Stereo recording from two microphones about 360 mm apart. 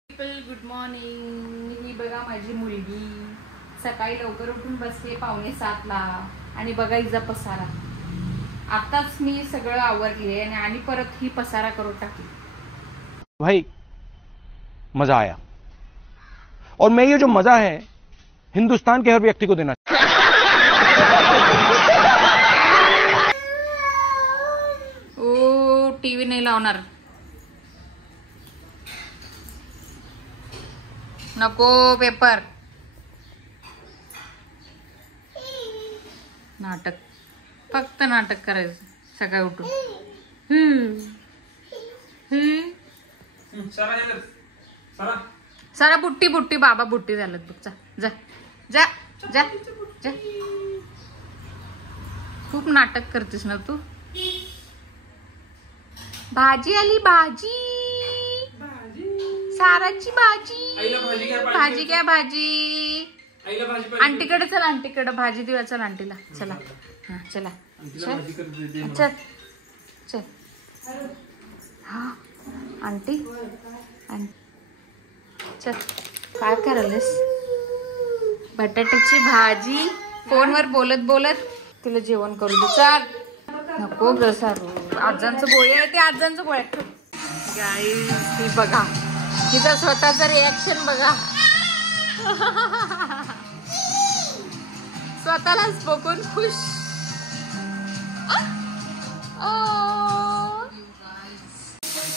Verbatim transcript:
Good morning. ही बघा माझी मुलगी सकाळी लवकर उठून बसते पावणे सातला आणि बघा हिचा पसारा. आताच मी सगळं आवरली आहे आणि परत ही पसारा करून टाकली. भाई मजा आया और मैं ये जो मजा है हिंदुस्तान के हर व्यक्ति को देना. ओ टीव्ही नाही लावणार नको. पेपर नाटक फक्त नाटक करायचं सकाळी उठून. सारा बुट्टी बुट्टी बाबा बुट्टी झालं बघ. जा जा जा जा जा. खूप नाटक करतेस ना तू. भाजी आली भाजी. साराची भाजी. भाजी काय भाजी. आंटीकडे चल आंटीकडे भाजी देऊया. चल आंटीला चला. हा चला चल चल. हा आंटी चल. काय करायलेस. बटाट्याची भाजी फोनवर बोलत बोलत तिला जेवण करू दे. चाल नको ग सारू. आजांचं गोळे आहे ते आजांचं गोळे. गाईस ती बघा तिचा स्वतःचा रिॲक्शन बघा. स्वतःलाच बघून खुश.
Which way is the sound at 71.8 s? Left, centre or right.
Centre.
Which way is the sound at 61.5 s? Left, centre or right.
Centre.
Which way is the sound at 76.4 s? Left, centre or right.
Centre.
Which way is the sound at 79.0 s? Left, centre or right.
Centre.